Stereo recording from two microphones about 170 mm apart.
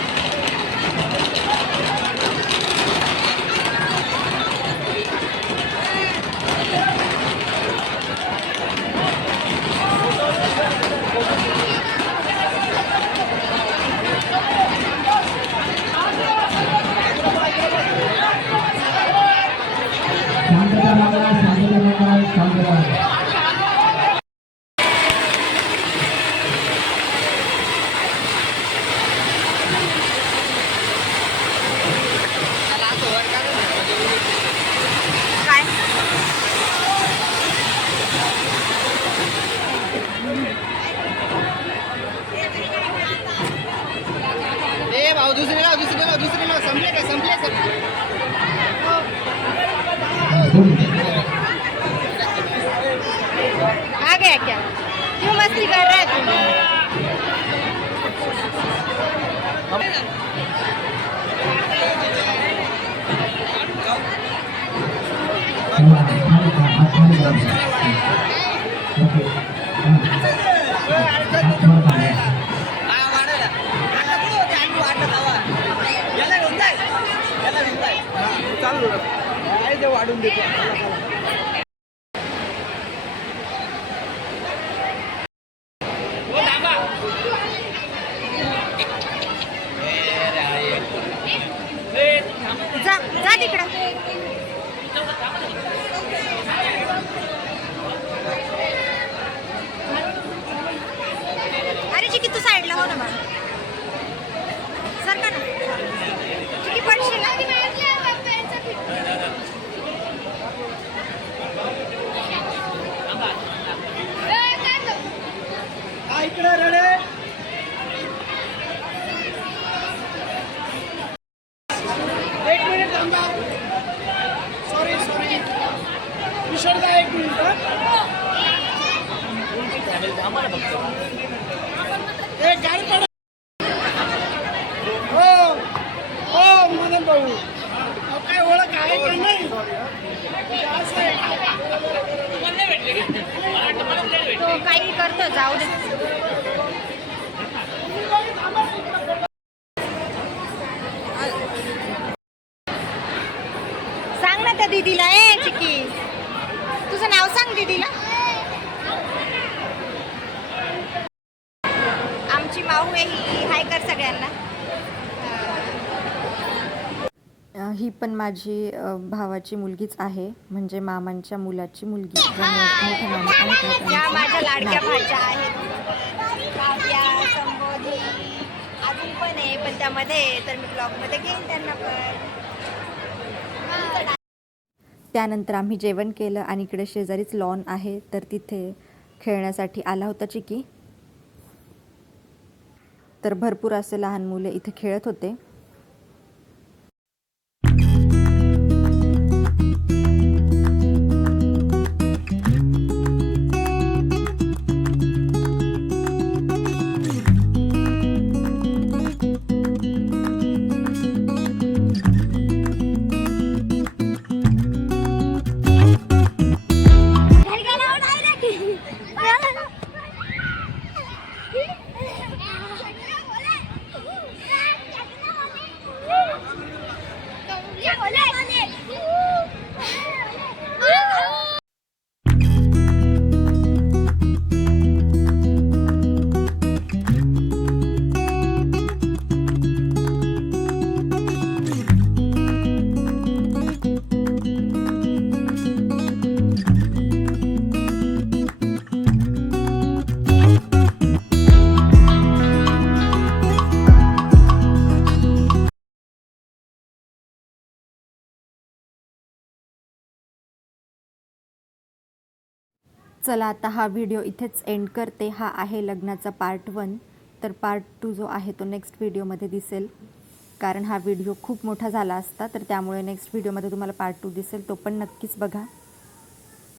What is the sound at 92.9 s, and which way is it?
A woman's voice, 5° right (ahead or behind).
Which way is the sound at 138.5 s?
70° right (ahead or behind).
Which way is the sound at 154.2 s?
15° right (ahead or behind).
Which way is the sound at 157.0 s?
Centre (ahead or behind).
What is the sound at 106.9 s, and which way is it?
Chatter, 10° left (ahead or behind).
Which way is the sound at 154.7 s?
10° left (ahead or behind).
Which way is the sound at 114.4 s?
90° right.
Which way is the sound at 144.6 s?
25° right (ahead or behind).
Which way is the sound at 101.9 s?
5° left (ahead or behind).